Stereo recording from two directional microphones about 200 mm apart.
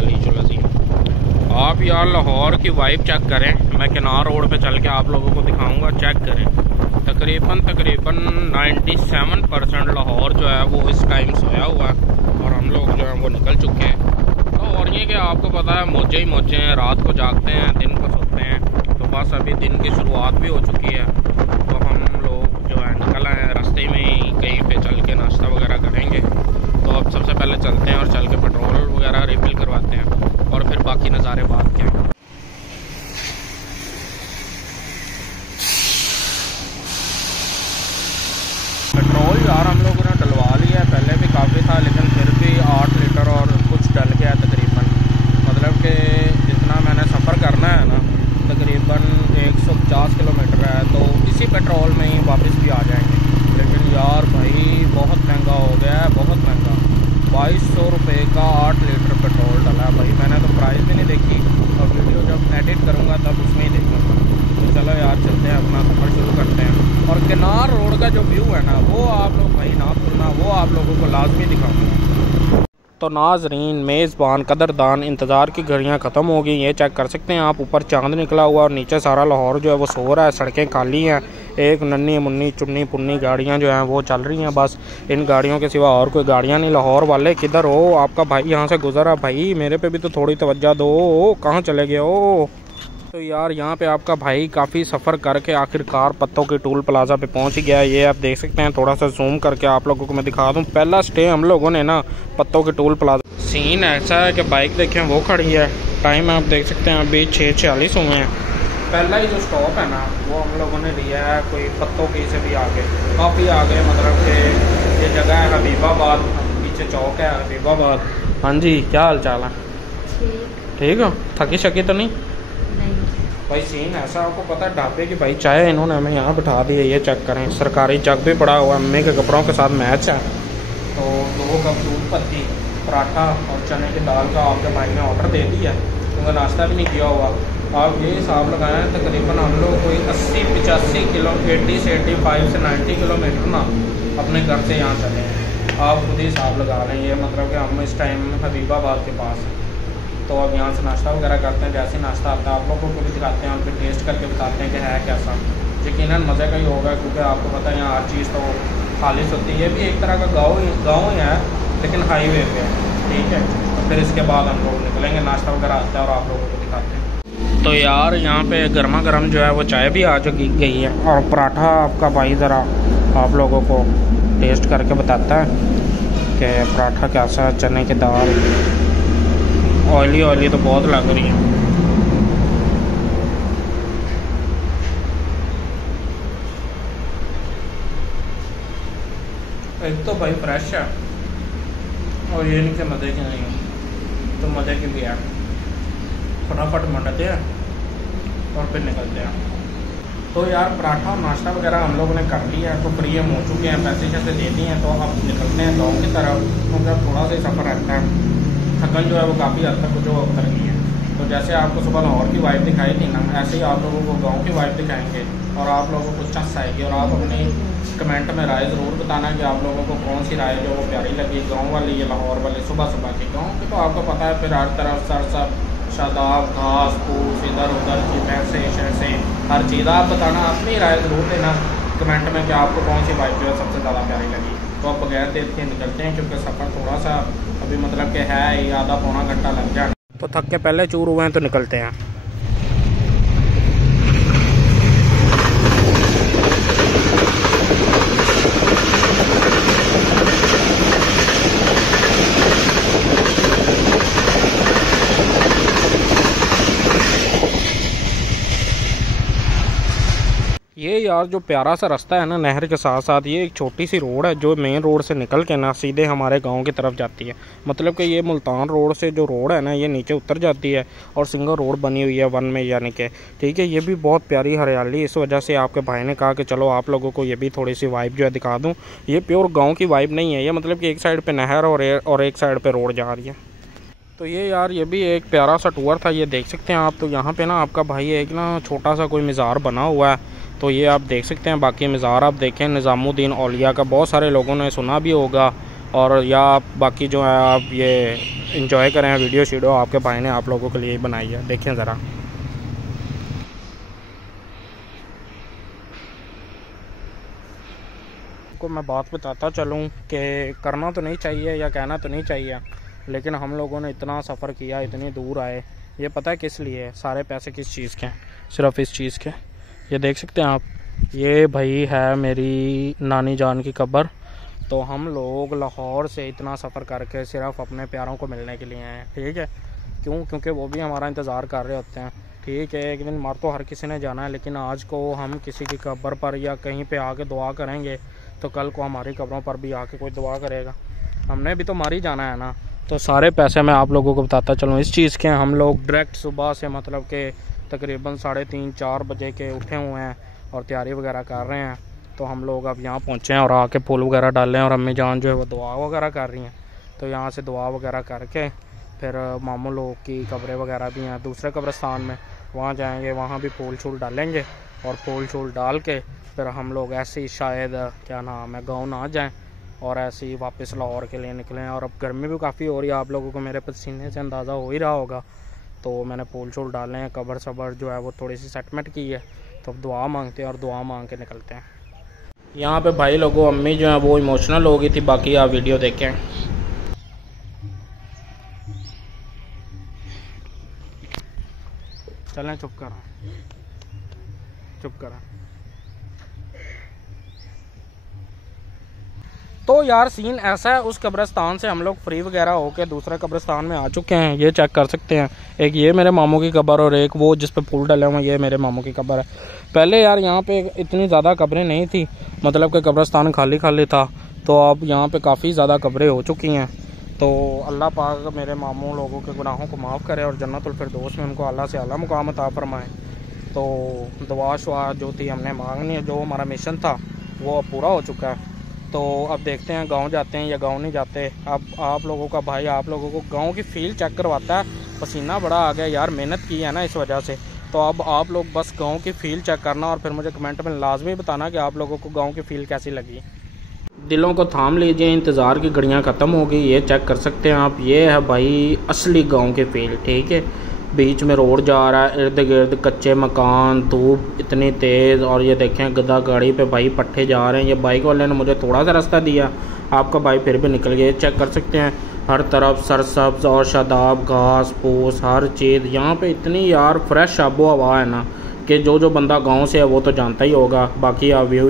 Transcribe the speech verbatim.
चलो जी आप यार लाहौर की वाइब चेक करें। मैं किनार रोड पे चल के आप लोगों को दिखाऊंगा, चेक करें। तकरीबन तकरीबन सत्तानवे परसेंट लाहौर जो है वो इस टाइम सोया हुआ है और हम लोग जो है वो निकल चुके हैं। तो और ये कि आपको पता है मौजे ही मौजे हैं, रात को जागते हैं दिन को सोते हैं। तो बस अभी दिन की शुरुआत भी हो चुकी है, तो हम लोग जो है निकल आए हैं। रास्ते में ही कहीं पे चल के नाश्ता वगैरह करेंगे। तो अब सबसे पहले चलते हैं और चल के पेट्रोल वगैरह रिफिल करवाते हैं और फिर बाकी नज़ारे बात के। पेट्रोल यार हम लोगों ने डलवा लिया है, पहले भी काफ़ी था लेकिन फिर भी आठ लीटर और कुछ डल गया तकरीबन। मतलब कि जितना मैंने सफ़र करना है ना तकरीबन एक सौ पचास किलोमीटर है, तो इसी पेट्रोल में ही वापस भी आ जाएंगे। लेकिन यार भाई बहुत महंगा हो गया है, बहुत महंगा। बाईस सौ रुपये का आठ लीटर पेट्रोल डाला है भाई। मैंने तो प्राइस भी नहीं देखी और वीडियो जब एडिट करूँगा तब उसमें ही देखूँगा। तो चलो यार चलते हैं, अपना सफ़र शुरू करते हैं। और किनार रोड का जो व्यू है ना वो आप लोग भाई ना भूलना, वो आप लोगों को लाजमी दिखाऊँगा। तो नाज़रीन मेज़बान कदरदान इंतज़ार की घड़ियाँ ख़त्म हो गई। ये चेक कर सकते हैं आप, ऊपर चांद निकला हुआ और नीचे सारा लाहौर जो है वो सो रहा है। सड़कें खाली हैं, एक नन्ही मुन्नी चुन्नी पुन्नी गाड़ियाँ जो हैं वो चल रही हैं। बस इन गाड़ियों के सिवा और कोई गाड़ियाँ नहीं। लाहौर वाले किधर हो? आपका भाई यहाँ से गुजरा भाई, मेरे पे भी तो थोड़ी तवज्जो दो, कहाँ चले गए हो? तो यार यहाँ पे आपका भाई काफ़ी सफ़र करके आखिरकार पत्तों के टूल प्लाजा पे पहुँच गया है। ये आप देख सकते हैं, थोड़ा सा जूम करके आप लोगों को मैं दिखा दूँ। पहला स्टे हम लोगों ने ना पत्तों के टूल प्लाजा। सीन ऐसा है कि बाइक देखें वो खड़ी है, टाइम आप देख सकते हैं अभी छः छियालीस हुए हैं। पहला ही जो स्टॉप है ना वो हम लोगों ने लिया है कोई पत्तों की से भी आगे, काफ़ी आगे। मतलब कि ये जगह है हबीबाबाद, पीछे चौक है हबीबाबाद। हाँ जी, क्या हाल चाल है? ठीक हो? थकी शकी तो नहीं? भाई सीन ऐसा, आपको पता है ढाबे की भाई चाय इन्होंने हमें यहाँ बिठा दी है। ये चेक करें, सरकारी जग भी पड़ा हुआ, अम्मी के कपड़ों के साथ मैच है। तो दो कप दूध पत्ती पराठा और चने की दाल का आपके भाई ने ऑर्डर दे दिया क्योंकि नाश्ता भी नहीं किया हुआ। आप ये हिसाब लगाएं तकरीबन हम लोग कोई अस्सी पचासी किलो एट्टी से एट्टी फाइव से नाइन्टी किलोमीटर ना अपने घर से यहाँ चले हैं। आप खुद ही हिसाब लगा लें। ये मतलब कि हम इस टाइम हबीबाबाद के पास हैं। तो अब यहाँ से नाश्ता वगैरह करते हैं। जैसे नाश्ता आता है आप लोगों को भी दिखाते हैं और फिर टेस्ट करके बताते हैं कि है कैसा। यकीनन मज़े का ही होगा क्योंकि आपको पता है यहाँ हर चीज़ तो खालिश होती है। ये भी एक तरह का गाँव गाँव ही है लेकिन हाईवे पे है, ठीक है। तो फिर इसके बाद हम लोग निकलेंगे, नाश्ता वगैरह आता है और आप लोगों को दिखाते हैं। तो यार यहाँ पे गर्मा गर्म जो है वो चाय भी आ चुकी गई है और पराठा आपका भाई ज़रा आप लोगों को टेस्ट करके बताता है कि पराठा कैसा है। चने की दाल ऑयली ऑयली तो बहुत लग रही है। एक तो भाई फ्रेश है और ये नहीं कि मज़े की नहीं है, तो मज़े की भी है। फटाफट मंडते हैं और फिर निकलते हैं। तो यार पराठा और नाश्ता वगैरह हम लोगों ने कर लिया है, तो फ्री हम हो चुके हैं, पैसे जैसे दे दिए हैं। तो अब निकलते हैं गाँव की तरफ, क्योंकि थोड़ा सा सफ़र रहता है, थकन जो है वो काफ़ी हद तक जो उतर गई है। तो जैसे आपको सुबह लाहौर की वाइब दिखाई थी ना, ऐसे ही आप लोगों को गांव की वाइब दिखाएंगे और आप लोगों को चस्स आएगी। और आप अपनी कमेंट में राय ज़रूर बताना कि आप लोगों को कौन सी राय जो वो प्यारी लगी, गांव वाली या लाहौर वाली सुबह सुबह की। गांव की तो आपको पता है फिर हर तरफ सरसब शादाब घास फूस इधर उधर की भैंसे शैंसे हर चीज़। आप बताना, अपनी राय ज़रूर देना कमेंट में कि आपको कौन सी वाइब जो है सबसे ज़्यादा प्यारी लगी। तो अब बगैर देर के निकलते हैं क्योंकि सफ़र थोड़ा सा अभी मतलब कि है आधा पौना घंटा लग जाए। तो थक के पहले चूर हुए हैं तो निकलते हैं। ये यार जो प्यारा सा रास्ता है ना नहर के साथ साथ, ये एक छोटी सी रोड है जो मेन रोड से निकल के ना सीधे हमारे गांव की तरफ जाती है। मतलब कि ये मुल्तान रोड से जो रोड है ना ये नीचे उतर जाती है और सिंगल रोड बनी हुई है वन में यानी कि, ठीक है। ये भी बहुत प्यारी हरियाली, इस वजह से आपके भाई ने कहा कि चलो आप लोगों को ये भी थोड़ी सी वाइब जो है दिखा दूँ। ये प्योर गाँव की वाइब नहीं है, ये मतलब कि एक साइड पर नहर और और एक साइड पर रोड जा रही है। तो ये यार ये भी एक प्यारा सा टूर था, ये देख सकते हैं आप। तो यहाँ पे ना आपका भाई एक ना छोटा सा कोई मज़ार बना हुआ है, तो ये आप देख सकते हैं। बाकी मज़ार आप देखें निज़ामुद्दीन औलिया का, बहुत सारे लोगों ने सुना भी होगा। और या आप बाकी जो है आप ये इंजॉय करें, वीडियो शीडियो आपके भाई ने आप लोगों के लिए बनाई है, देखें ज़रा। को मैं बात बताता चलूँ कि करना तो नहीं चाहिए या कहना तो नहीं चाहिए, लेकिन हम लोगों ने इतना सफ़र किया, इतनी दूर आए, ये पता है किस लिए? सारे पैसे किस चीज़ के हैं? सिर्फ इस चीज़ के। ये देख सकते हैं आप, ये भाई है मेरी नानी जान की कब्र। तो हम लोग लाहौर से इतना सफ़र करके सिर्फ अपने प्यारों को मिलने के लिए आए हैं, ठीक है। क्यों? क्योंकि वो भी हमारा इंतज़ार कर रहे होते हैं, ठीक है। एक दिन मर तो हर किसी ने जाना है, लेकिन आज को हम किसी की कब्र पर या कहीं पे आके दुआ करेंगे तो कल को हमारी कब्रों पर भी आके कोई दुआ करेगा। हमने भी तो मार ही जाना है ना। तो सारे पैसे मैं आप लोगों को बताता चलूँ इस चीज़ के। हम लोग डायरेक्ट सुबह से मतलब कि तकरीबन साढ़े तीन चार बजे के उठे हुए हैं और तैयारी वगैरह कर रहे हैं। तो हम लोग अब यहाँ पहुँचे हैं और आके फूल वगैरह डालें, और अम्मी जान जो है वो दुआ वगैरह कर रही हैं। तो यहाँ से दुआ वगैरह करके फिर मामू लोग की कब्रें वगैरह भी हैं दूसरे कब्रिस्तान में, वहाँ जाएंगे, वहाँ भी फूल शूल डालेंगे। और फूल शूल डाल के फिर हम लोग ऐसे ही शायद क्या नाम है गाँव ना जाएँ और ऐसे ही वापस लाहौर के लिए निकलें। और अब गर्मी भी काफ़ी हो रही है, आप लोगों को मेरे पसीने से अंदाज़ा हो ही रहा होगा। तो मैंने फूल शूल डाले हैं, कब्र सबर जो है वो थोड़ी सी सेटमेंट की है। तो अब दुआ मांगते हैं और दुआ मांग के निकलते हैं। यहाँ पे भाई लोगों अम्मी जो है वो इमोशनल हो गई थी, बाकी आप वीडियो देखें। चलें चुप कर चुप कर तो यार सीन ऐसा है, उस कब्रिस्तान से हम लोग फ्री वगैरह होके दूसरे कब्रिस्तान में आ चुके हैं। ये चेक कर सकते हैं, एक ये मेरे मामू की कब्र और एक वो जिस पे फूल डले हुए ये मेरे मामू की कब्र है। पहले यार यहाँ पे इतनी ज़्यादा कब्रें नहीं थी, मतलब कि कब्रिस्तान खाली खाली था। तो अब यहाँ पे काफ़ी ज़्यादा कब्रें हो चुकी हैं। तो अल्लाह पाक मेरे मामू लोगों के गुनाहों को माफ़ करे और जन्नतुल फिरदौस में उनको अल्लाह से आला मुकाम अता फरमाए। तो दुआ शुआ जो थी हमने मांगनी है, जो हमारा मिशन था वो अब पूरा हो चुका है। तो अब देखते हैं गांव जाते हैं या गांव नहीं जाते। अब आप लोगों का भाई आप लोगों को गांव की फील चेक करवाता है। पसीना बड़ा आ गया यार, मेहनत की है ना इस वजह से। तो अब आप लोग बस गांव की फील चेक करना और फिर मुझे कमेंट में लाजमी बताना कि आप लोगों को गांव की फील कैसी लगी। दिलों को थाम लीजिए, इंतज़ार की घड़ियाँ ख़त्म हो गई। ये चेक कर सकते हैं आप, ये है भाई असली गाँव की फील, ठीक है। बीच में रोड जा रहा है, इर्द गिर्द कच्चे मकान, धूप इतनी तेज़, और ये देखें गधा गाड़ी पे भाई पट्टे जा रहे हैं। ये बाइक वाले ने मुझे थोड़ा सा रास्ता दिया, आपका भाई फिर भी निकल गया। चेक कर सकते हैं हर तरफ सरसब्ज और शादाब घास फूस हर चीज़। यहाँ पे इतनी यार फ्रेश आबो हवा है ना कि जो जो बंदा गांव से है वो तो जानता ही होगा। बाकी आप व्यू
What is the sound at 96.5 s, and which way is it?
Speech, centre (ahead or behind).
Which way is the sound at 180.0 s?
5° right (ahead or behind).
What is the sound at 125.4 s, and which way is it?
Speech, centre (ahead or behind).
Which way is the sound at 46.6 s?
5° left (ahead or behind).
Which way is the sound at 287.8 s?
5° right (ahead or behind).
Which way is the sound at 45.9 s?
15° left (ahead or behind).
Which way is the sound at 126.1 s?
30° right (ahead or behind).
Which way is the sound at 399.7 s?
10° left (ahead or behind).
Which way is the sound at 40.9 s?
10° left (ahead or behind).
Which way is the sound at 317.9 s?
Centre (ahead or behind).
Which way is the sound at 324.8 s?
15° left (ahead or behind).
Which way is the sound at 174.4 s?
5° left (ahead or behind).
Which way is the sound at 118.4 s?
5° right (ahead or behind).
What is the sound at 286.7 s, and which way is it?
Speech, 10° left (ahead or behind).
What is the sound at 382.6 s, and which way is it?
Speech, 10° right (ahead or behind).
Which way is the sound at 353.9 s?
Centre (ahead or behind).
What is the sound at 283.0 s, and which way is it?
Speech, 10° right (ahead or behind).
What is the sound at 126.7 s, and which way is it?
A man's voice, 10° right (ahead or behind).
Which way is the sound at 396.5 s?
5° left (ahead or behind).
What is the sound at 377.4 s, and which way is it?
Speech, 5° left (ahead or behind).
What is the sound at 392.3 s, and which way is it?
Speech, 15° left (ahead or behind).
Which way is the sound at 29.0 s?
5° right (ahead or behind).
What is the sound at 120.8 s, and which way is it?
Speech, 5° right (ahead or behind).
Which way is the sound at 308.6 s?
10° left (ahead or behind).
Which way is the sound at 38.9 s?
10° left (ahead or behind).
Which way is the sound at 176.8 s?
15° left (ahead or behind).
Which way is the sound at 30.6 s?
Centre (ahead or behind).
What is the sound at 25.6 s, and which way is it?
Vehicle, centre (ahead or behind).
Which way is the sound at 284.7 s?
Centre (ahead or behind).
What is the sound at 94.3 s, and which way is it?
Speech, 5° right (ahead or behind).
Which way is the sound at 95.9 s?
10° left (ahead or behind).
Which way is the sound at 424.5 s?
10° left (ahead or behind).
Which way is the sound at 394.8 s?
10° left (ahead or behind).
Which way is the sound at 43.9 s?
10° left (ahead or behind).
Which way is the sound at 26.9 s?
5° right (ahead or behind).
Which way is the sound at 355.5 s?
15° left (ahead or behind).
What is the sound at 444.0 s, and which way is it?
Speech, centre (ahead or behind).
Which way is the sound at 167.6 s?
5° left (ahead or behind).